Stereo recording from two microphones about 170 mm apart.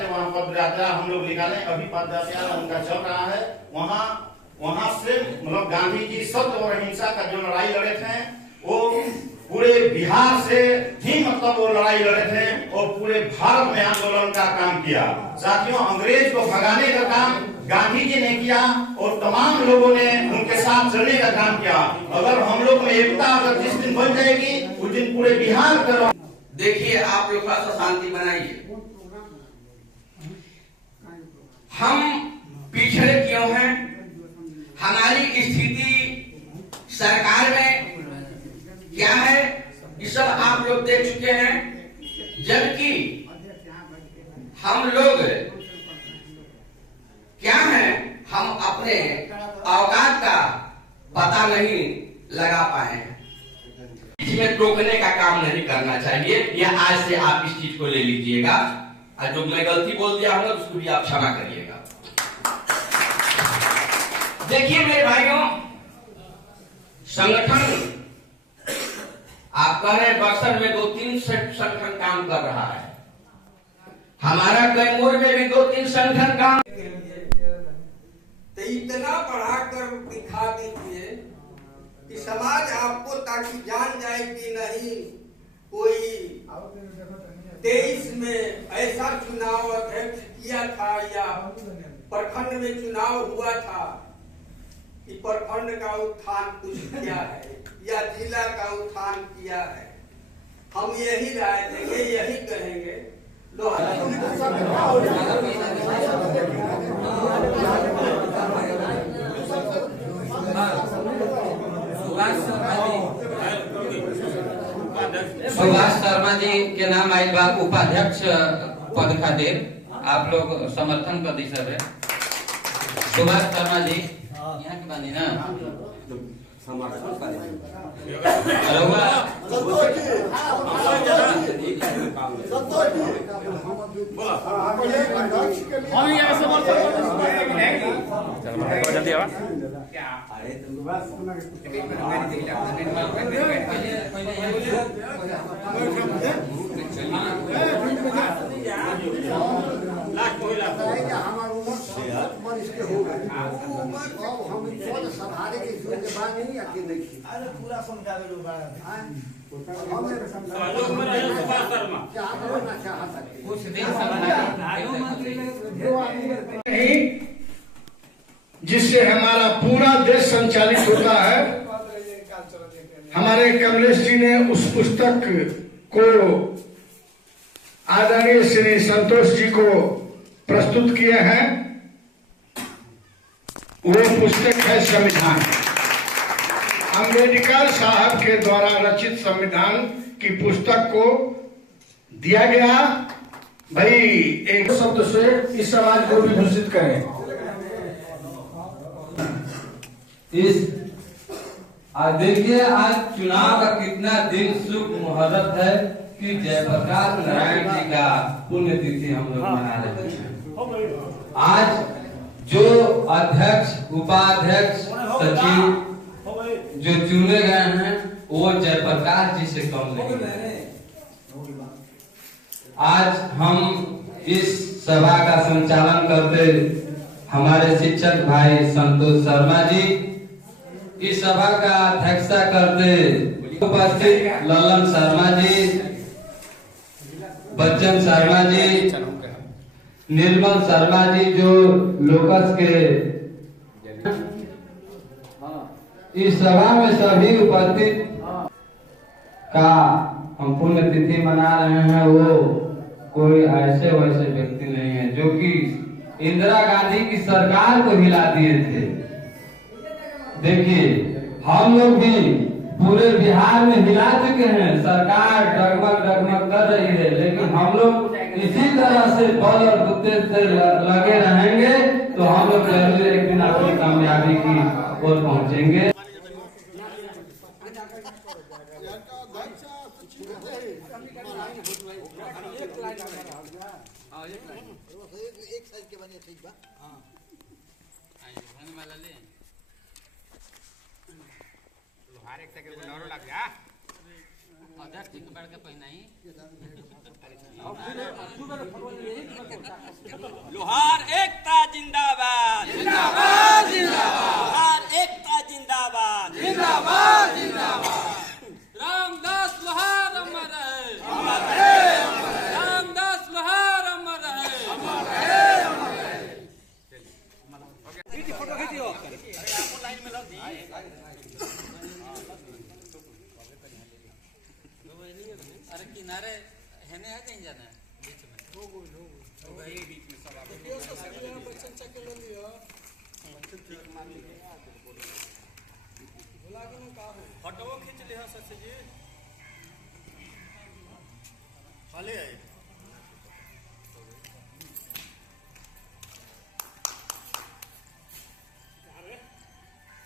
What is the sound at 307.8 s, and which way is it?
Battle cry, 5° left (ahead or behind).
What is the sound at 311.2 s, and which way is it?
Battle cry, 10° left (ahead or behind).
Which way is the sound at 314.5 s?
10° right (ahead or behind).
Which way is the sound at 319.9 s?
5° left (ahead or behind).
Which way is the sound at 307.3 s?
20° right (ahead or behind).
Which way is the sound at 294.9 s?
5° right (ahead or behind).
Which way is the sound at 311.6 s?
5° left (ahead or behind).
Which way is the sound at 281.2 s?
15° left (ahead or behind).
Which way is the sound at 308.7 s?
20° right (ahead or behind).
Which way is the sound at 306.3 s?
15° right (ahead or behind).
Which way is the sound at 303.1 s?
15° right (ahead or behind).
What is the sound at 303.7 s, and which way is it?
Crowd, 10° right (ahead or behind).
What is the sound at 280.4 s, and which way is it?
Chatter, 20° left (ahead or behind).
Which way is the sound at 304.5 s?
15° left (ahead or behind).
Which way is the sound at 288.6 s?
Centre (ahead or behind).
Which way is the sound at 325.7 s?
20° left (ahead or behind).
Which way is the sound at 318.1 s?
15° left (ahead or behind).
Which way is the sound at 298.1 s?
Centre (ahead or behind).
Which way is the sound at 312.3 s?
15° right (ahead or behind).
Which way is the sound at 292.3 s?
5° right (ahead or behind).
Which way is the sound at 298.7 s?
15° left (ahead or behind).